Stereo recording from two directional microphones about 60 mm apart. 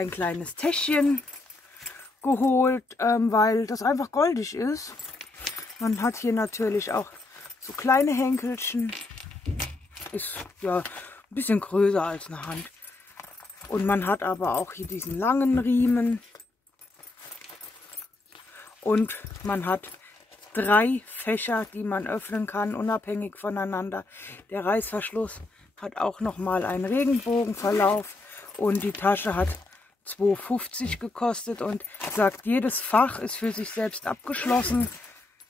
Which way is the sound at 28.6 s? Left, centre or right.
Left.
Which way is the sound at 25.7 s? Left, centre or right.
Centre.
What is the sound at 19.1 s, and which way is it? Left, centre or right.
Speech, left.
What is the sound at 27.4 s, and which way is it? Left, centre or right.
Speech, left.